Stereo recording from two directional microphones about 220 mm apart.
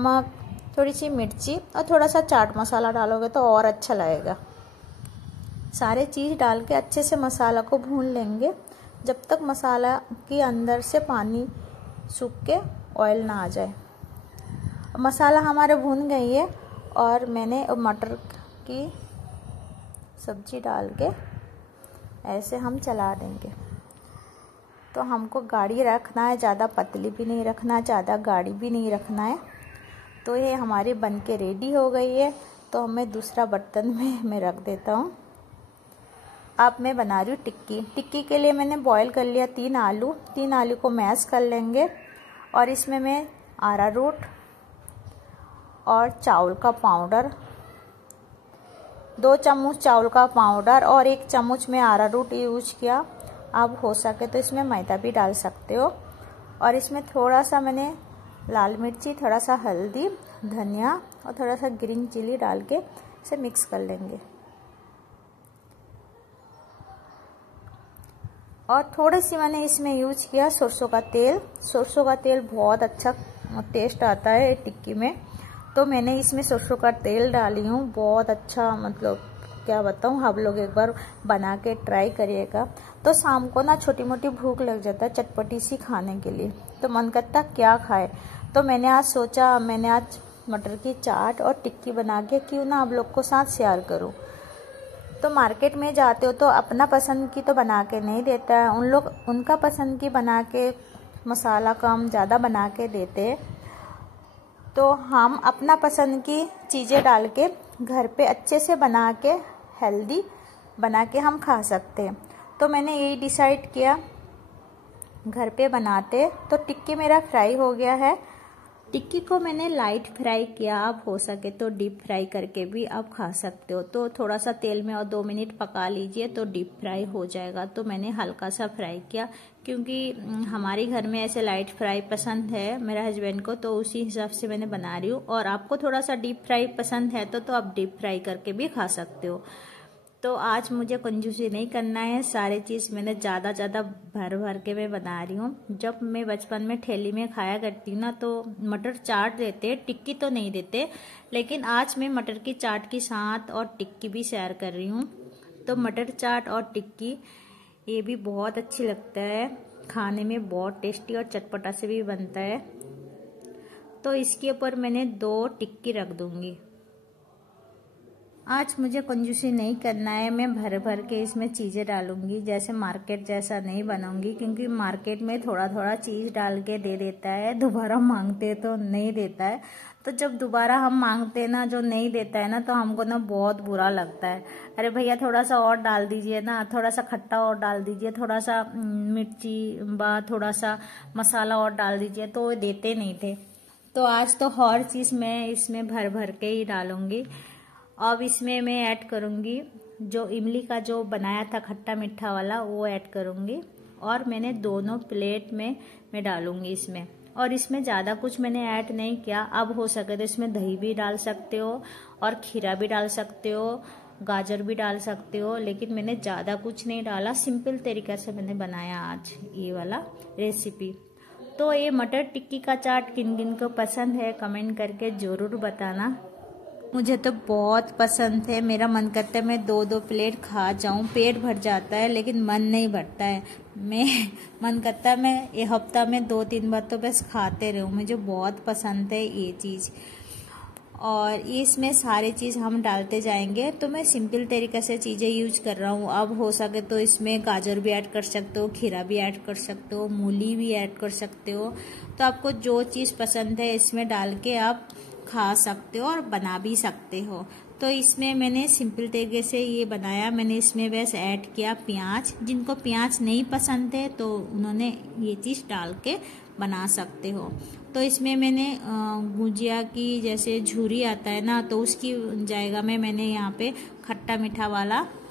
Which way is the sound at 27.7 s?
10° right (ahead or behind).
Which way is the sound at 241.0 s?
10° left (ahead or behind).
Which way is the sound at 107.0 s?
10° right (ahead or behind).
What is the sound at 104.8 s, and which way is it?
A woman's voice, 10° left (ahead or behind).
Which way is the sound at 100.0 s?
10° right (ahead or behind).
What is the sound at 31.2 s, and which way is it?
Speech, 10° left (ahead or behind).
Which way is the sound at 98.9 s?
Centre (ahead or behind).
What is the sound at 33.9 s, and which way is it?
A woman's voice, 30° left (ahead or behind).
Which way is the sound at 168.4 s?
15° left (ahead or behind).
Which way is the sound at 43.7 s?
10° right (ahead or behind).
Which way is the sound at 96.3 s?
5° left (ahead or behind).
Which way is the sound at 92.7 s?
10° right (ahead or behind).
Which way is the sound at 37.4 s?
10° left (ahead or behind).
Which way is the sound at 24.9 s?
10° left (ahead or behind).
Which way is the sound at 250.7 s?
10° left (ahead or behind).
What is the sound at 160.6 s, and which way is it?
A woman's voice, 5° left (ahead or behind).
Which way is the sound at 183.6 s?
10° left (ahead or behind).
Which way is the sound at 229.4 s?
10° left (ahead or behind).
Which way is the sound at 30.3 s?
10° left (ahead or behind).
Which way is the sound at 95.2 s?
10° right (ahead or behind).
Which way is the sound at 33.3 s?
15° right (ahead or behind).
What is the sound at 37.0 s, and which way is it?
A woman's voice, 10° right (ahead or behind).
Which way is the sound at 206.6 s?
5° left (ahead or behind).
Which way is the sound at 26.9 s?
10° left (ahead or behind).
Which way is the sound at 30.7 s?
10° right (ahead or behind).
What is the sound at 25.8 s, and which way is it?
A woman's voice, 10° right (ahead or behind).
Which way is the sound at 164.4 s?
5° left (ahead or behind).